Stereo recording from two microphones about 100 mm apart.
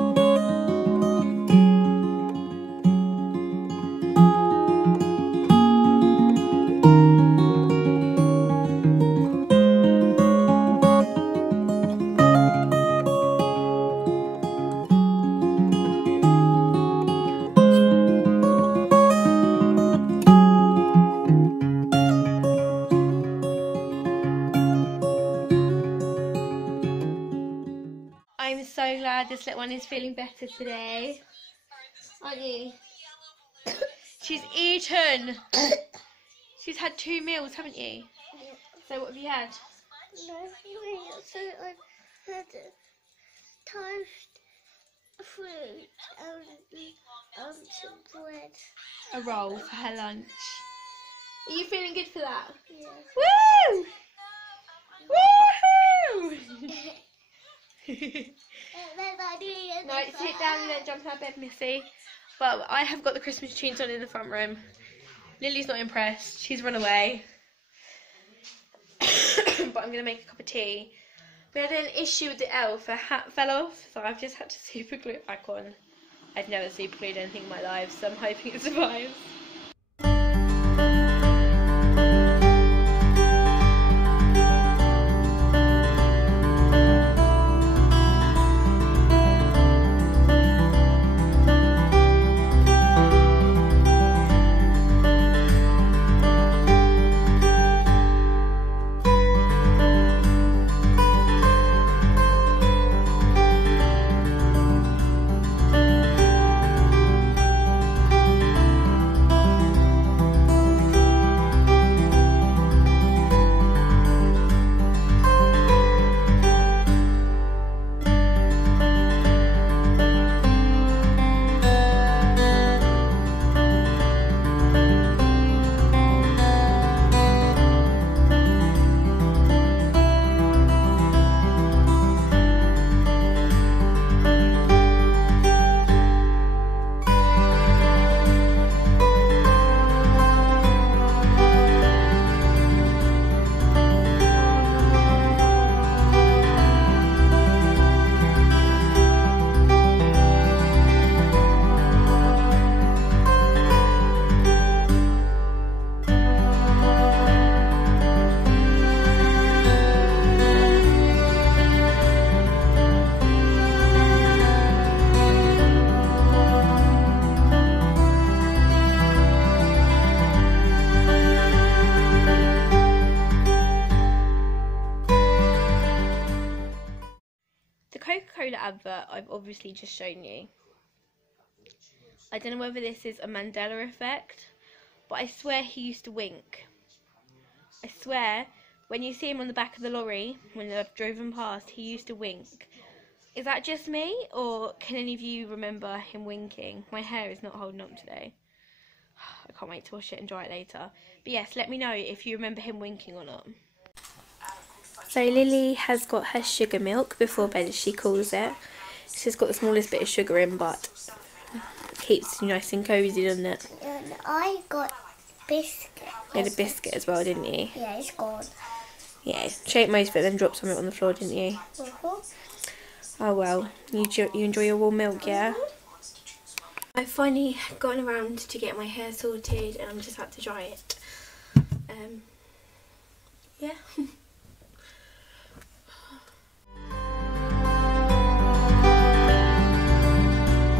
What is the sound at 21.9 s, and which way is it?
Music, 5° right (ahead or behind).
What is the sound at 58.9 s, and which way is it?
Child singing, 70° left (ahead or behind).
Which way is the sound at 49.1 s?
10° right (ahead or behind).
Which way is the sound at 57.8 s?
Centre (ahead or behind).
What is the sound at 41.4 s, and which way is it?
A child's voice, 25° left (ahead or behind).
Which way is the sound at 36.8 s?
5° left (ahead or behind).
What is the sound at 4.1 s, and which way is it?
Music, 5° right (ahead or behind).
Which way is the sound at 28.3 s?
5° left (ahead or behind).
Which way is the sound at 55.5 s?
15° right (ahead or behind).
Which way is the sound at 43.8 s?
20° left (ahead or behind).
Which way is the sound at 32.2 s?
Centre (ahead or behind).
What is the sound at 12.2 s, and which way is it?
Music, 5° right (ahead or behind).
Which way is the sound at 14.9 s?
5° right (ahead or behind).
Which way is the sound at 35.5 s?
50° left (ahead or behind).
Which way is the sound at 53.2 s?
Centre (ahead or behind).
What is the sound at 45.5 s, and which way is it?
Giggle, 25° left (ahead or behind).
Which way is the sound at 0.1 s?
5° right (ahead or behind).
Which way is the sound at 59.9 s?
20° left (ahead or behind).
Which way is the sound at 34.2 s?
5° right (ahead or behind).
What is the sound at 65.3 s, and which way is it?
Speech, 5° left (ahead or behind).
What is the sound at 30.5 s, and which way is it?
A woman's voice, 5° left (ahead or behind).